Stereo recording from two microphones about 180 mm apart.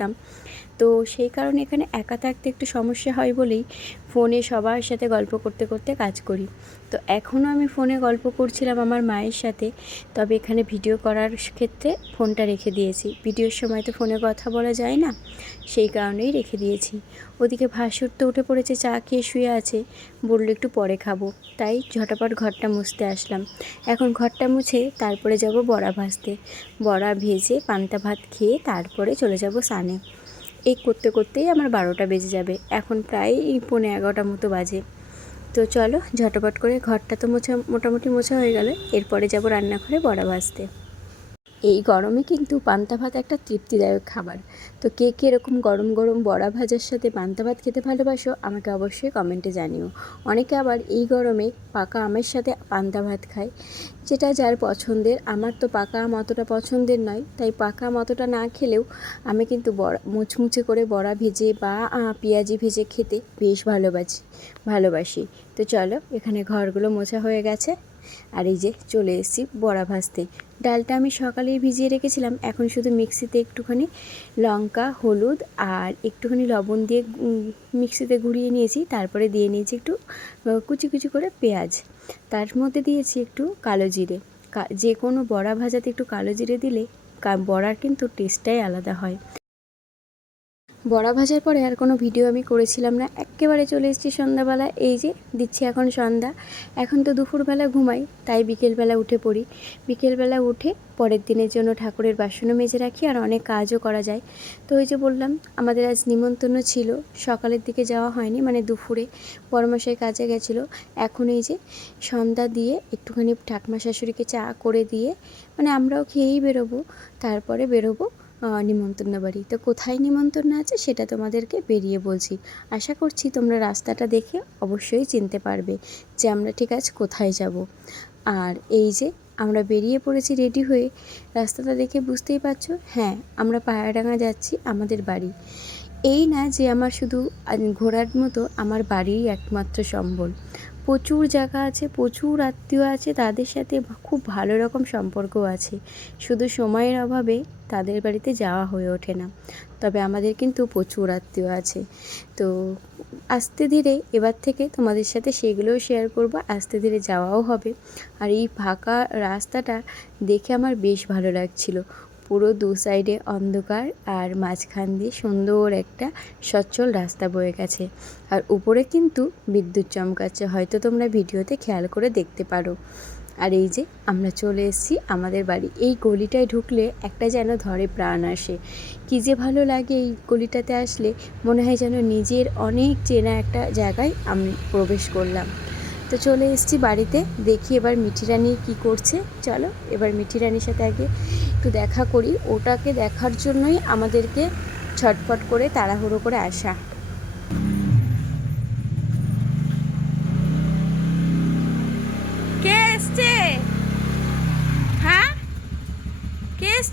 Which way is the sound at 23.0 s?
5° left (ahead or behind).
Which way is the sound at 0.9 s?
10° left (ahead or behind).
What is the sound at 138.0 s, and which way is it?
Speech, 15° left (ahead or behind).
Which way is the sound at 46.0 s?
15° left (ahead or behind).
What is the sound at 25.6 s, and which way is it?
A woman's voice, centre (ahead or behind).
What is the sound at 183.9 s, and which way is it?
A woman's voice, 20° left (ahead or behind).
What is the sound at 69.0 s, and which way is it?
Speech, 15° left (ahead or behind).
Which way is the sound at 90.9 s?
25° left (ahead or behind).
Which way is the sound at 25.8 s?
10° left (ahead or behind).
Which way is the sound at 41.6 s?
25° left (ahead or behind).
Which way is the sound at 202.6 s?
10° right (ahead or behind).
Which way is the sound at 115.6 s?
15° left (ahead or behind).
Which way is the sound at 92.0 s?
15° left (ahead or behind).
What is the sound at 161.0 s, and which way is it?
A woman's voice, 10° left (ahead or behind).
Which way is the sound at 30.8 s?
10° left (ahead or behind).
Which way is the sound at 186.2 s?
20° left (ahead or behind).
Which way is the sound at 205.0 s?
10° right (ahead or behind).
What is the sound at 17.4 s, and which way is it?
Speech, 5° left (ahead or behind).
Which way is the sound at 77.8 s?
10° left (ahead or behind).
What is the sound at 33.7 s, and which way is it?
Speech, 5° left (ahead or behind).